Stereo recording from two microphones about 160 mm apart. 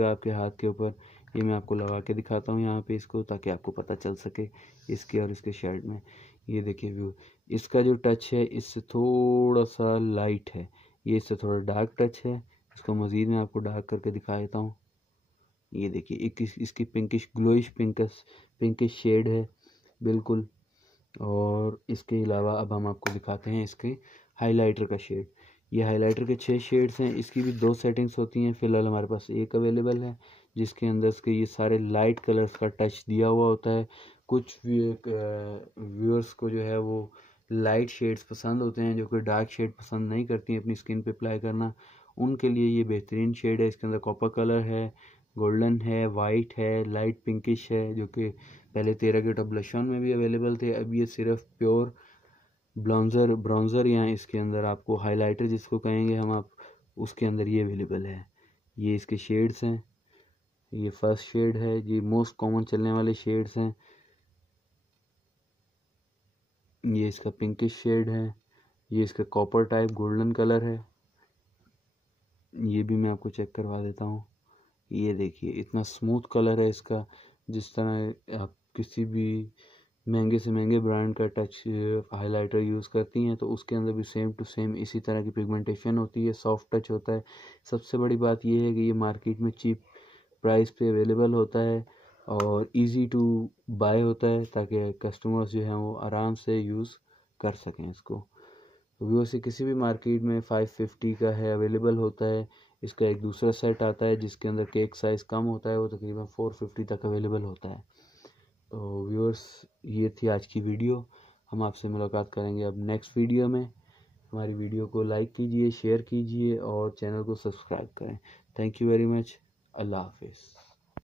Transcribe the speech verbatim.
आपके हाथ के ऊपर। ये मैं आपको लगा के दिखाता हूँ यहाँ पे इसको, ताकि आपको पता चल सके इसके और इसके शर्ट में। ये देखिए व्यू, इसका जो टच है इससे थोड़ा सा लाइट है, ये इससे थोड़ा डार्क टच है। इसको मज़ीद मैं आपको डार्क करके दिखा देता हूँ। ये देखिए एक इसकी पिंकिश ग्लोइश पिंकस पिंकिश शेड है बिल्कुल। और इसके अलावा अब हम आपको दिखाते हैं इसके हाइलाइटर का शेड। ये हाइलाइटर के छः शेड्स हैं, इसकी भी दो सेटिंग्स होती हैं। फ़िलहाल हमारे पास एक अवेलेबल है जिसके अंदर इसके ये सारे लाइट कलर्स का टच दिया हुआ होता है। कुछ व्यूअर्स को जो है वो लाइट शेड्स पसंद होते हैं, जो कि डार्क शेड पसंद नहीं करती हैं अपनी स्किन पे अप्लाई करना, उनके लिए ये बेहतरीन शेड है। इसके अंदर कॉपर कलर है, गोल्डन है, वाइट है, लाइट पिंकिश है, जो कि पहले तेरह के टॉप ब्लश ऑन में भी अवेलेबल थे। अब ये सिर्फ प्योर ब्राउन्ज़र ब्राउन्ज़र या इसके अंदर आपको हाइलाइटर जिसको कहेंगे हम आप, उसके अंदर ये अवेलेबल है। ये इसके शेड्स हैं, ये फर्स्ट शेड है, ये मोस्ट कॉमन चलने वाले शेड्स हैं। ये इसका पिंकिश शेड है, ये इसका कॉपर टाइप गोल्डन कलर है। ये भी मैं आपको चेक करवा देता हूँ। ये देखिए इतना स्मूथ कलर है इसका, जिस तरह आप किसी भी महंगे से महंगे ब्रांड का टच हाइलाइटर यूज़ करती हैं तो उसके अंदर भी सेम टू सेम इसी तरह की पिगमेंटेशन होती है, सॉफ्ट टच होता है। सबसे बड़ी बात यह है कि ये मार्केट में चीप प्राइस पे अवेलेबल होता है और इजी टू बाय होता है, ताकि कस्टमर्स जो हैं वो आराम से यूज़ कर सकें इसको। वो से किसी भी मार्केट में फाइव फिफ्टी का है अवेलेबल होता है। इसका एक दूसरा सेट आता है जिसके अंदर केक साइज़ कम होता है, वो तकरीबन फोर फिफ्टी तक अवेलेबल होता है। तो व्यूअर्स ये थी आज की वीडियो। हम आपसे मुलाकात करेंगे अब नेक्स्ट वीडियो में। हमारी वीडियो को लाइक कीजिए, शेयर कीजिए और चैनल को सब्सक्राइब करें। Thank you very much. अल्लाह हाफिज़।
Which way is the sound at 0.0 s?
45° left (ahead or behind).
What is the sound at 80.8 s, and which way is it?
Speech, 35° left (ahead or behind).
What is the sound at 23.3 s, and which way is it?
Speech, 45° left (ahead or behind).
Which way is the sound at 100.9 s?
25° left (ahead or behind).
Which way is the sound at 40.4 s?
45° left (ahead or behind).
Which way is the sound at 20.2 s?
30° left (ahead or behind).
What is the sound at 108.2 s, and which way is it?
Speech, 25° left (ahead or behind).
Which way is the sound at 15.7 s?
45° left (ahead or behind).